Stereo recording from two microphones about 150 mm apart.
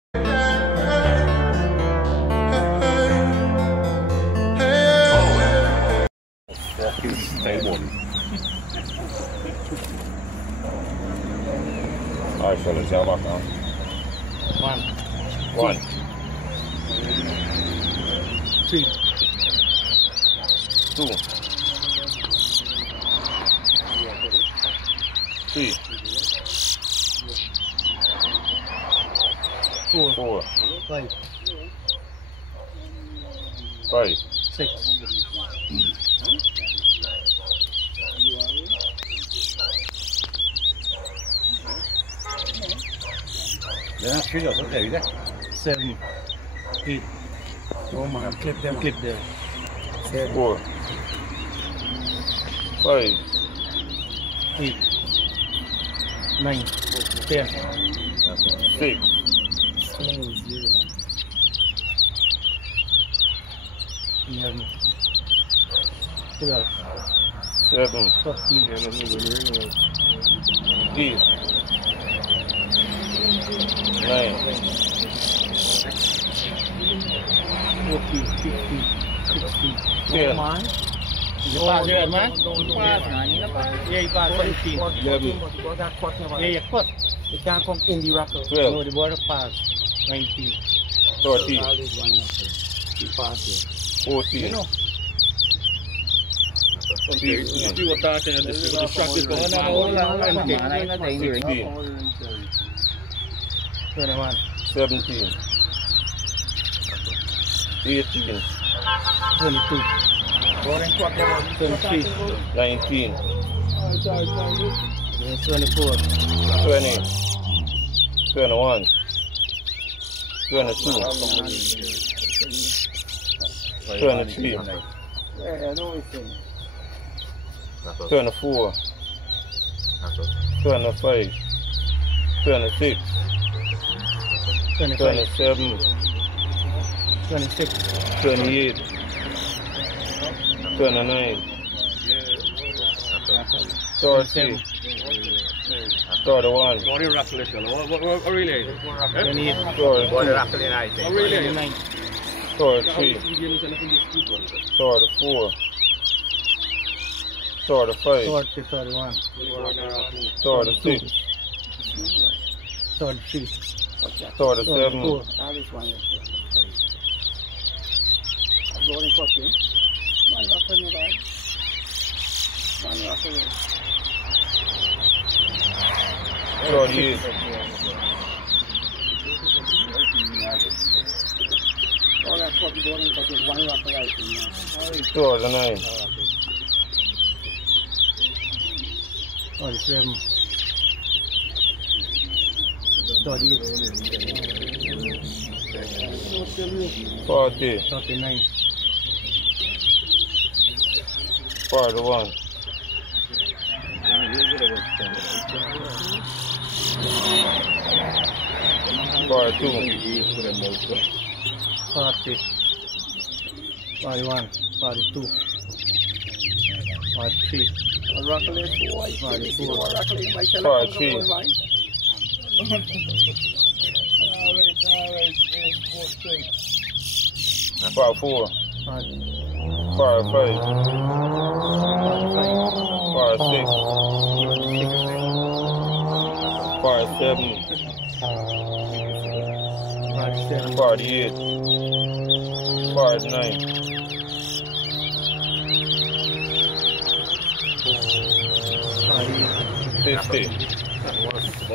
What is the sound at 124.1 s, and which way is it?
Speech, 35° left (ahead or behind).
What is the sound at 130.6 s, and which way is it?
Speech, 30° left (ahead or behind).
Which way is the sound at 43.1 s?
40° right (ahead or behind).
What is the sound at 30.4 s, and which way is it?
Speech, 50° right (ahead or behind).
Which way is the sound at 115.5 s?
20° right (ahead or behind).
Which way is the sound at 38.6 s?
50° right (ahead or behind).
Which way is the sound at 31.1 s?
55° right (ahead or behind).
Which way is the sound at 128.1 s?
35° left (ahead or behind).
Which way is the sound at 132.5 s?
35° left (ahead or behind).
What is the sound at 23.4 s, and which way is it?
Bird, 60° right (ahead or behind).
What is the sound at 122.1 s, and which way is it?
Bird, 20° right (ahead or behind).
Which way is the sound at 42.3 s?
40° right (ahead or behind).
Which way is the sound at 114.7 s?
25° right (ahead or behind).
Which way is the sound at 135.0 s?
35° left (ahead or behind).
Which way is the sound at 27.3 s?
65° right (ahead or behind).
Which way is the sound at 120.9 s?
45° right (ahead or behind).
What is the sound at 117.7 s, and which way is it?
Bird, 20° right (ahead or behind).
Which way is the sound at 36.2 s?
50° right (ahead or behind).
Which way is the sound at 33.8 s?
25° left (ahead or behind).